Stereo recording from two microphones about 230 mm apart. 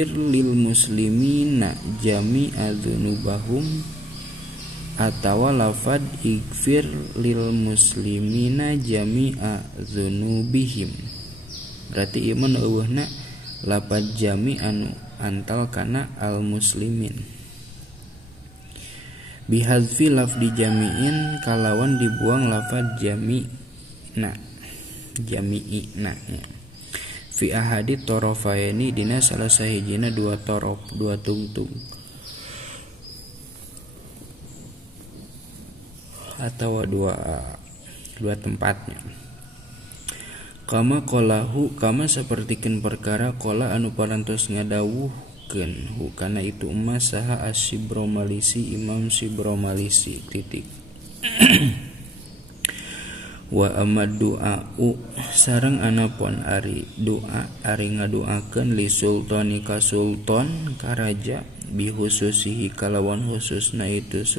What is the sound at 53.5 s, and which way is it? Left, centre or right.
Speech, right.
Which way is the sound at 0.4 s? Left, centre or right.
Right.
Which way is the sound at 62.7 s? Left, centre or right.
Right.